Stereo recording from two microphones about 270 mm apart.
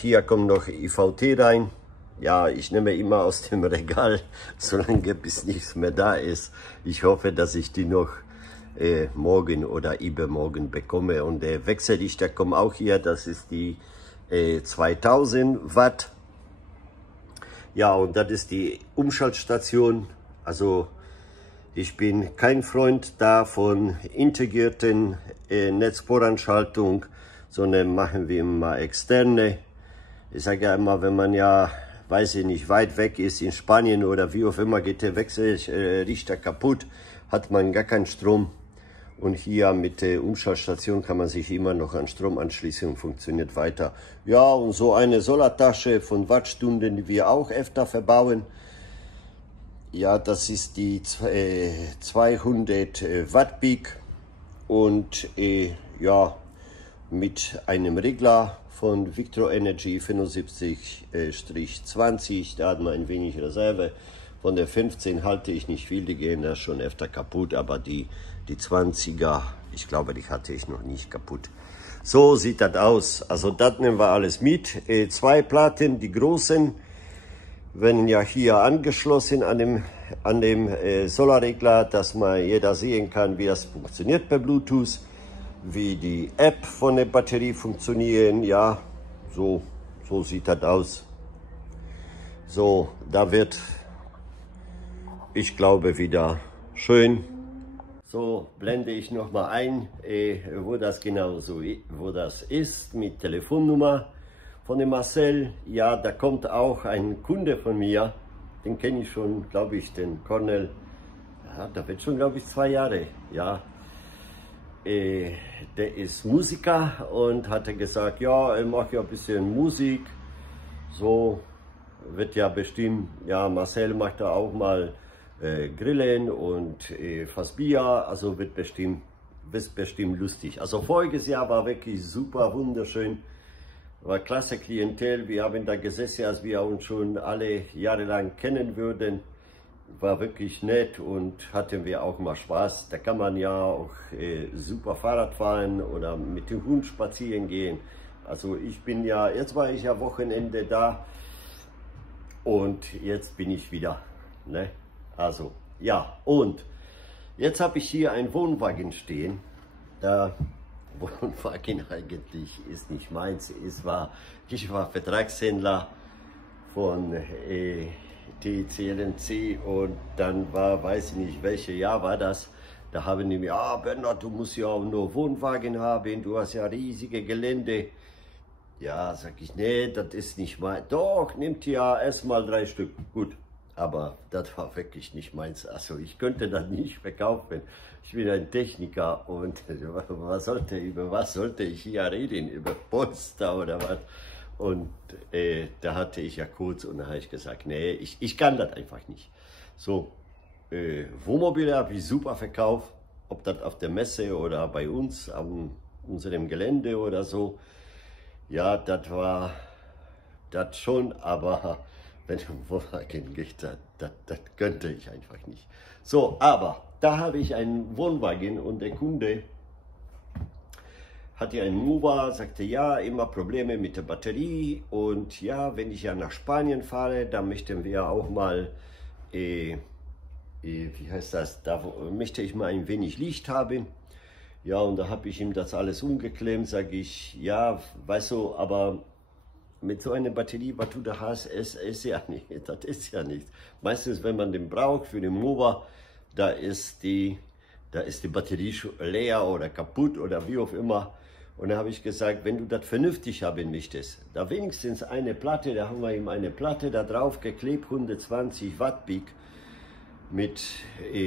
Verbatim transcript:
Hier kommt noch I V T rein. Ja, ich nehme immer aus dem Regal, solange bis nichts mehr da ist. Ich hoffe, dass ich die noch äh, morgen oder übermorgen bekomme. Und der Wechselrichter kommt auch hier. Das ist die äh, zweitausend Watt. Ja, und das ist die Umschaltstation. Also ich bin kein Freund da von integrierten äh, Netzvoranschaltung, sondern machen wir immer externe. Ich sage ja immer, wenn man ja, weiß ich nicht, weit weg ist in Spanien oder wie auch immer, geht der Wechselrichter kaputt, hat man gar keinen Strom. Und hier mit der Umschaltstation kann man sich immer noch an Strom anschließen und funktioniert weiter. Ja, und so eine Solartasche von Wattstunden, die wir auch öfter verbauen. Ja, das ist die zweihundert Watt Peak und äh, ja, mit einem Regler von Victro Energy fünfundsiebzig zwanzig, da hat man ein wenig Reserve. Von der fünfzehn halte ich nicht viel, die gehen da schon öfter kaputt, aber die, die zwanziger, ich glaube, die hatte ich noch nicht kaputt. So sieht das aus, also das nehmen wir alles mit. Äh, zwei Platten, die großen, werden ja hier angeschlossen an dem, an dem äh, Solarregler, dass man jeder sehen kann, wie das funktioniert per Bluetooth, wie die App von der Batterie funktionieren. Ja, so, so sieht das aus. So, da wird, ich glaube, wieder schön. So blende ich noch mal ein, äh, wo das genau so, wo das ist, mit Telefonnummer von dem Marcel. Ja, da kommt auch ein Kunde von mir, den kenne ich schon, glaube ich, den Cornel. Ja, da wird schon, glaube ich, zwei Jahre. Ja. Äh, der ist Musiker und hatte gesagt, ja, er macht ja ein bisschen Musik, so wird ja bestimmt, ja, Marcel macht da auch mal äh, Grillen und äh, fast Bier, also wird bestimmt, wird bestimmt lustig. Also voriges Jahr war wirklich super, wunderschön, war klasse Klientel, wir haben da gesessen, als wir uns schon alle Jahre lang kennen würden. War wirklich nett und hatten wir auch mal Spaß. Da kann man ja auch äh, super Fahrrad fahren oder mit dem Hund spazieren gehen. Also ich bin ja, jetzt war ich ja Wochenende da und jetzt bin ich wieder. Ne? Also ja, und jetzt habe ich hier einen Wohnwagen stehen. Der Wohnwagen eigentlich ist nicht meins. Es war, ich war Vertragshändler von äh, T C L N C und dann war, weiß ich nicht, welches Jahr war das, da haben die mir, ah Bernhard, du musst ja auch nur Wohnwagen haben, du hast ja riesige Gelände. Ja, sag ich, nee, das ist nicht mein, doch, nimmt ja erstmal drei Stück, gut, aber das war wirklich nicht meins, also ich könnte das nicht verkaufen, ich bin ein Techniker und was sollte, über was sollte ich hier reden, über Polster oder was? Und äh, da hatte ich ja kurz und da habe ich gesagt, nee, ich, ich kann das einfach nicht. So, äh, Wohnmobile habe ich super verkauft, ob das auf der Messe oder bei uns, auf unserem Gelände oder so. Ja, das war das schon, aber wenn es um Wohnwagen geht, das, das, das könnte ich einfach nicht. So, aber da habe ich einen Wohnwagen und der Kunde hatte einen Mover, sagte, ja, immer Probleme mit der Batterie und ja, wenn ich ja nach Spanien fahre, dann möchten wir auch mal, äh, äh, wie heißt das, da möchte ich mal ein wenig Licht haben. Ja, und da habe ich ihm das alles umgeklemmt, sage ich, ja, weißt du, aber mit so einer Batterie, was du da hast, ist, ist ja nicht, das ist ja nichts. Meistens, wenn man den braucht für den Mover, da ist die, da ist die Batterie leer oder kaputt oder wie auch immer. Und da habe ich gesagt, wenn du das vernünftig haben möchtest, da wenigstens eine Platte, da haben wir ihm eine Platte da drauf geklebt, hundertzwanzig Watt Peak mit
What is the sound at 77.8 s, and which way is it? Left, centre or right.
Speech, centre.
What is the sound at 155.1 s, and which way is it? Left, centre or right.
A man's voice, centre.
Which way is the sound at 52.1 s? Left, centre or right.
Centre.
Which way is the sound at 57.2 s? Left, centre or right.
Centre.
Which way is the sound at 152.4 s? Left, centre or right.
Centre.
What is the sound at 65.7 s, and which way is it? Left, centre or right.
Speech, left.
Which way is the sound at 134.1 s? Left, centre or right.
Centre.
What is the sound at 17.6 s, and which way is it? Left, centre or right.
Speech, centre.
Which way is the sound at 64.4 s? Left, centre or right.
Centre.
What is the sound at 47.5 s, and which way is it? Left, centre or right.
Speech, centre.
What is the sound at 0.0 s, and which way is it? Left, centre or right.
Speech, centre.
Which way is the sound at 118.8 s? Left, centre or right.
Centre.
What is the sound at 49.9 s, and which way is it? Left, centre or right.
Speech, centre.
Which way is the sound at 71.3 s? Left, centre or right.
Centre.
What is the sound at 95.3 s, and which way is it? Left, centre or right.
A man's voice, centre.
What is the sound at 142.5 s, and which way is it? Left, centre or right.
Speech, centre.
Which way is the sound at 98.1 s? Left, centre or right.
Centre.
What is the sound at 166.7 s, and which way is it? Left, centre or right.
Speech, centre.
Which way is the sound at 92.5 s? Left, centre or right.
Centre.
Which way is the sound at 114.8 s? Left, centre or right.
Centre.